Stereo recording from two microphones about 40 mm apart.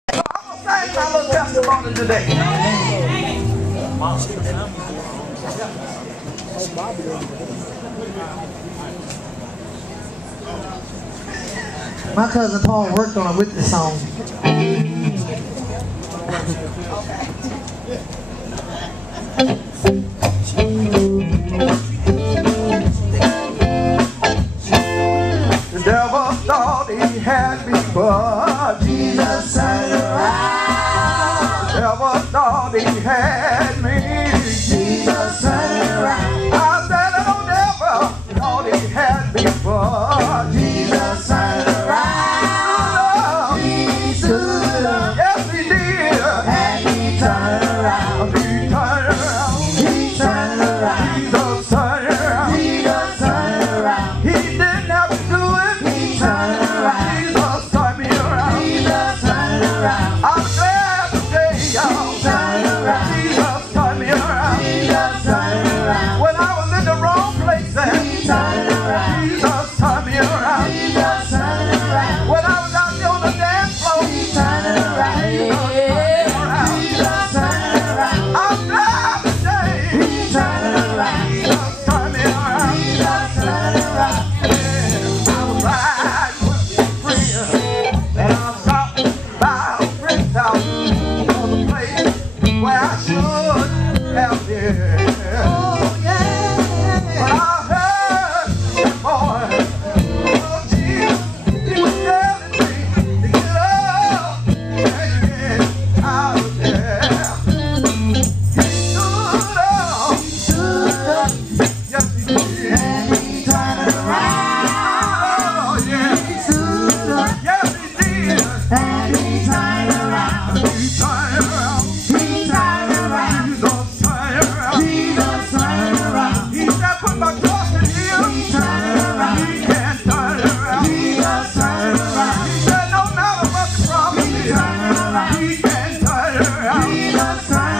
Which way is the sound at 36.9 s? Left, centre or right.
Right.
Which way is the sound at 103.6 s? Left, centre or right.
Right.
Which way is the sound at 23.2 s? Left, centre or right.
Centre.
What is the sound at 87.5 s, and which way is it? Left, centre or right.
Music, centre.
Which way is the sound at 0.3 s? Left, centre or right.
Right.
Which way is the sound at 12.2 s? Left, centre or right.
Right.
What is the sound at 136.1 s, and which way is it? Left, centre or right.
Music, centre.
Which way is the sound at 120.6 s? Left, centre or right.
Centre.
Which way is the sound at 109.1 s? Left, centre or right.
Centre.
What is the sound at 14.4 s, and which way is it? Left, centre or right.
Music, centre.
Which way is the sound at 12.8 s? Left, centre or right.
Centre.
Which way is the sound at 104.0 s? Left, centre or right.
Centre.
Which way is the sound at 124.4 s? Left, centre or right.
Centre.